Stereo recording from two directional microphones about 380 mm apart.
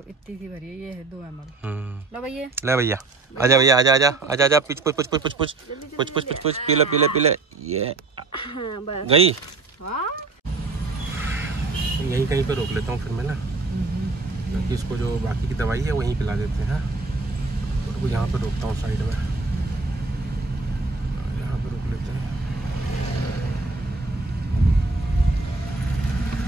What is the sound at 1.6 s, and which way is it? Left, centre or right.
Speech, centre.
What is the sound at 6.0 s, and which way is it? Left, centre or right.
Speech, centre.